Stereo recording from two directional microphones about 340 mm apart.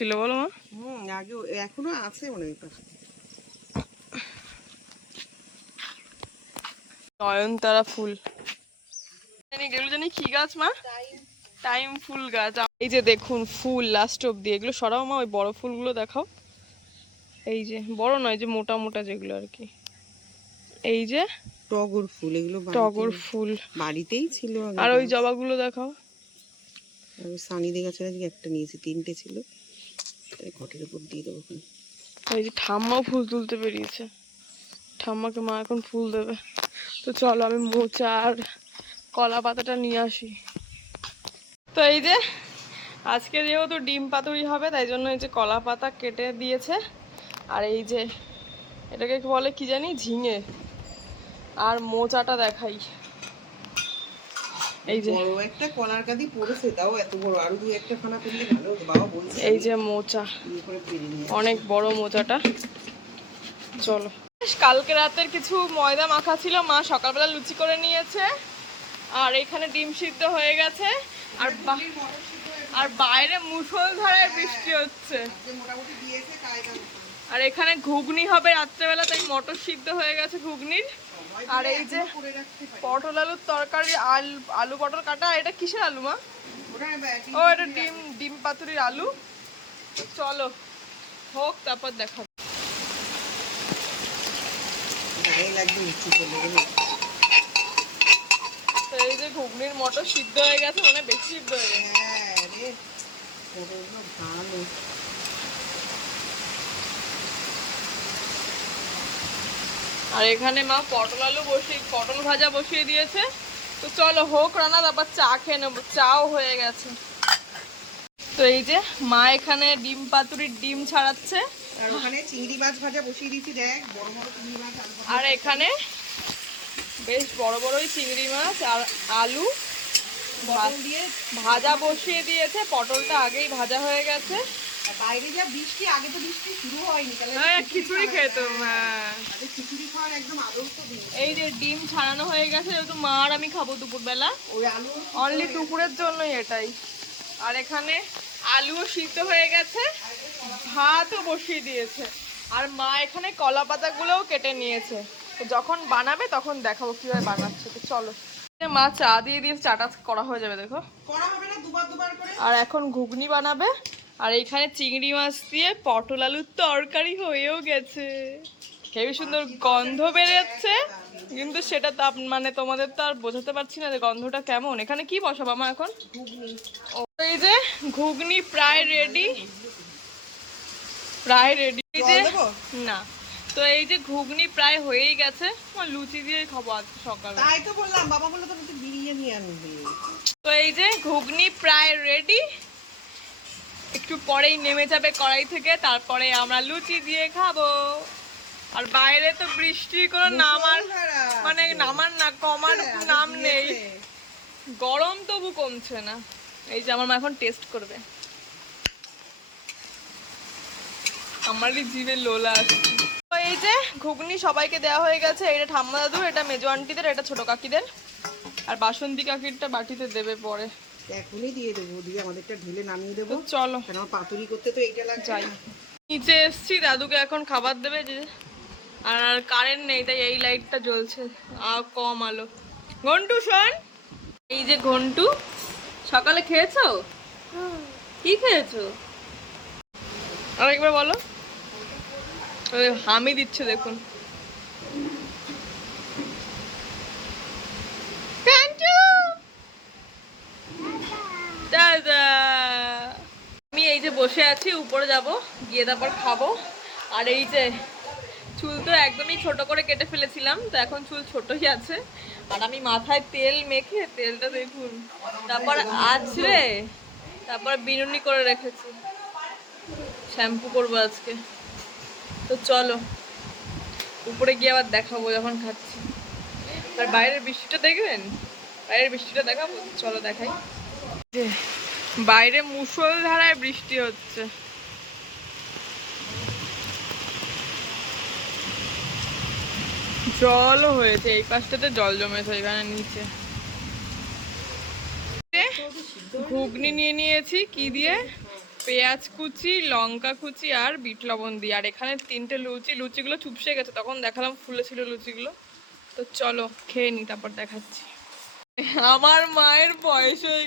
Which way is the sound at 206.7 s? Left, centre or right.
Centre.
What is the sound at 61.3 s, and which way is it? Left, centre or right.
Speech, centre.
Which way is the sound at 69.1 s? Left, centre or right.
Centre.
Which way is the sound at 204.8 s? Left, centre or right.
Centre.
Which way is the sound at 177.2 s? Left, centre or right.
Centre.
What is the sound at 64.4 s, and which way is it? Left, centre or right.
Speech, centre.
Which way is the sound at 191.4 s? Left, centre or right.
Centre.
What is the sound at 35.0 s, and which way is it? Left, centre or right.
Speech, centre.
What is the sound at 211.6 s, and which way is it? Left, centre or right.
Speech, centre.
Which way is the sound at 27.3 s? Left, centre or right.
Centre.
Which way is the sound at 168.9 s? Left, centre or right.
Centre.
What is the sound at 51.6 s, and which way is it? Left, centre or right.
A woman's voice, centre.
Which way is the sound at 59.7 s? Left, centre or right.
Centre.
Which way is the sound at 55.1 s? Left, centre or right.
Right.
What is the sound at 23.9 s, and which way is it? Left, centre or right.
Speech, centre.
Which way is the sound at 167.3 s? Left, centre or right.
Centre.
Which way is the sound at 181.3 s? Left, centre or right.
Centre.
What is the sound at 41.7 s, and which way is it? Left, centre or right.
Speech, centre.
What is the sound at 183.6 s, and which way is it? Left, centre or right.
Speech, centre.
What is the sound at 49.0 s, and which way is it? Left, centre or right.
Speech, centre.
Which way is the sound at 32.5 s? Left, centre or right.
Centre.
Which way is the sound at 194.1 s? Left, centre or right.
Centre.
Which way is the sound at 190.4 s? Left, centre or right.
Centre.